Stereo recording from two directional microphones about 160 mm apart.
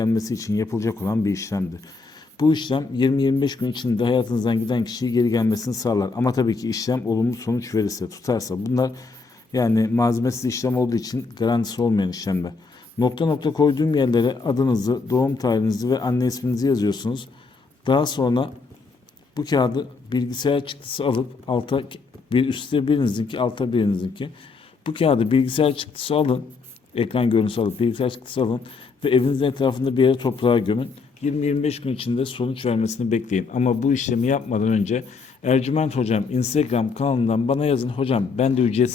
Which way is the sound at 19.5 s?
25° left (ahead or behind).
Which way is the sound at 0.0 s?
20° left (ahead or behind).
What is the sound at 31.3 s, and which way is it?
Speech, 45° left (ahead or behind).